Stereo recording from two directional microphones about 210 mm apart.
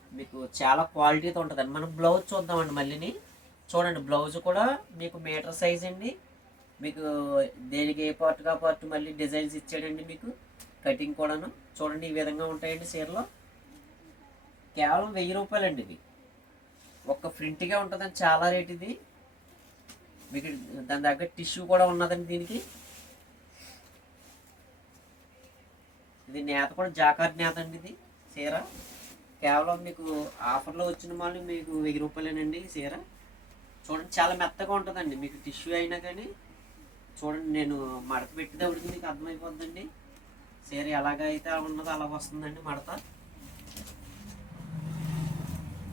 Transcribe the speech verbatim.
మీకు చాలా క్వాలిటీతో ఉంటుందండి. మనం బ్లౌజ్ చూద్దామండి మళ్ళీని. చూడండి బ్లౌజ్ కూడా మీకు మీటర్ సైజ్ అండి. మీకు దేనికి ఏ పార్ట్ కా పార్ట్ మళ్ళీ డిజైన్స్ ఇచ్చాడండి. మీకు కటింగ్ కూడాను చూడండి ఈ విధంగా ఉంటాయండి చీరలో. కేవలం వెయ్యి రూపాయలండి ఇది. ఒక్క ప్రింట్గా ఉంటుందండి, చాలా రేట్ ఇది. మీకు దాని దగ్గర టిష్యూ కూడా ఉన్నదండి దీనికి. ఇది నేత కూడా జాకార్డ్ నేత అండి. ఇది చీర కేవలం మీకు ఆఫర్లో వచ్చిన వాళ్ళు మీకు వెయ్యి రూపాయలేనండి ఈ చీర. చూడండి చాలా మెత్తగా ఉంటుందండి. మీకు టిష్యూ అయినా కానీ చూడండి నేను మడత పెట్టేటప్పటికి మీకు అర్థమైపోద్దండి చీర ఎలాగైతే ఉన్నదో అలాగ వస్తుందండి మడత.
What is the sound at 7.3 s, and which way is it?
Speech, 15° left (ahead or behind).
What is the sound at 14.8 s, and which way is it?
Speech, 20° left (ahead or behind).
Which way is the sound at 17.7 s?
10° left (ahead or behind).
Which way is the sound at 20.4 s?
10° left (ahead or behind).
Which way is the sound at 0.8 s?
15° left (ahead or behind).